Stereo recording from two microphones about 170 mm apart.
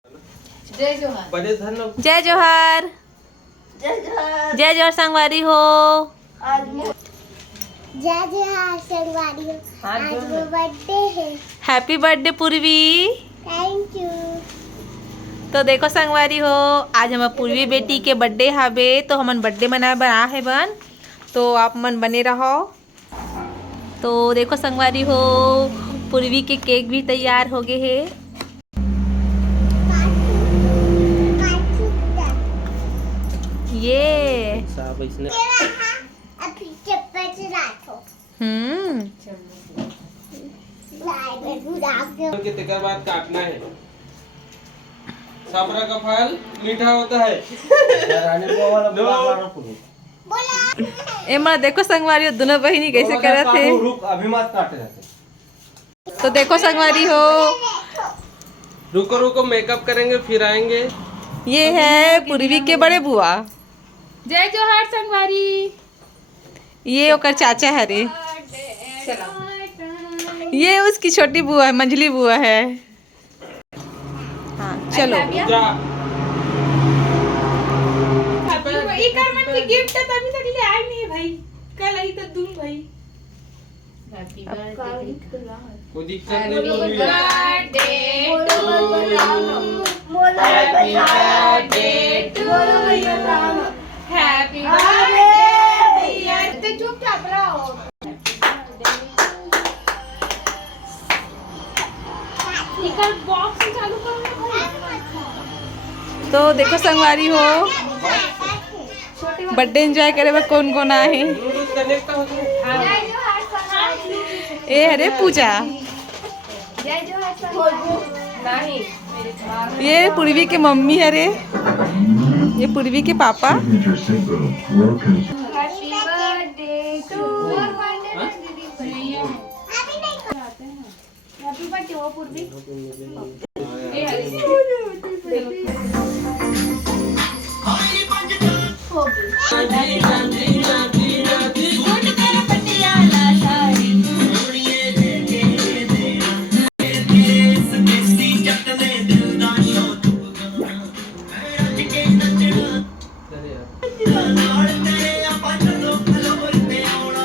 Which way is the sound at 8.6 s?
25° right (ahead or behind).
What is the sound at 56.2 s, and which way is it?
Speech, centre (ahead or behind).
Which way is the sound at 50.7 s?
10° right (ahead or behind).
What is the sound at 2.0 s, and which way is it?
Speech, 20° right (ahead or behind).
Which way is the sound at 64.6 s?
20° right (ahead or behind).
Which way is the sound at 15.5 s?
5° right (ahead or behind).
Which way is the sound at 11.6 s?
Centre (ahead or behind).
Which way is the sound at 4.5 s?
10° right (ahead or behind).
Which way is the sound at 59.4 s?
20° right (ahead or behind).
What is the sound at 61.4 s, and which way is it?
Speech, 10° right (ahead or behind).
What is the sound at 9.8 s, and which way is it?
Speech, 10° right (ahead or behind).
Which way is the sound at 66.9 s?
Centre (ahead or behind).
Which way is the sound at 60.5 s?
30° right (ahead or behind).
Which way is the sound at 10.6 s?
20° right (ahead or behind).